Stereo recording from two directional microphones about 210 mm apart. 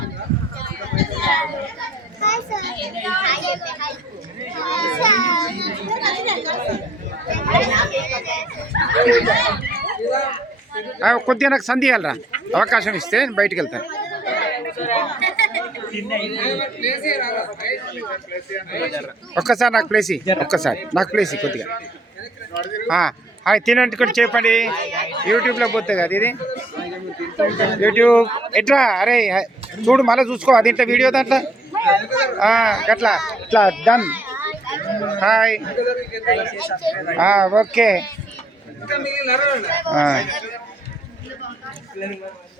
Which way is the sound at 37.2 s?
5° right (ahead or behind).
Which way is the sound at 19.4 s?
Centre (ahead or behind).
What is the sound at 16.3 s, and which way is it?
A man's voice, 35° left (ahead or behind).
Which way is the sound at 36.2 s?
50° left (ahead or behind).